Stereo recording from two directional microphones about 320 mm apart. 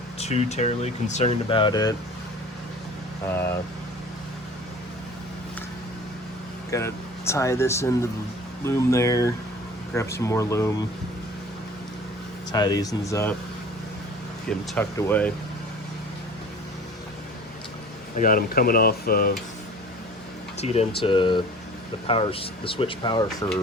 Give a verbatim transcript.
too terribly concerned about it. Uh, gotta tie this into the loom there, grab some more loom, tie these ones up, get them tucked away. I got them coming off of, teed into the power, the switch power for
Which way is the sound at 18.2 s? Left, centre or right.
Left.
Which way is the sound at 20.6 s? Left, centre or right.
Centre.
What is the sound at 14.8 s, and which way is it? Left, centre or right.
Speech, centre.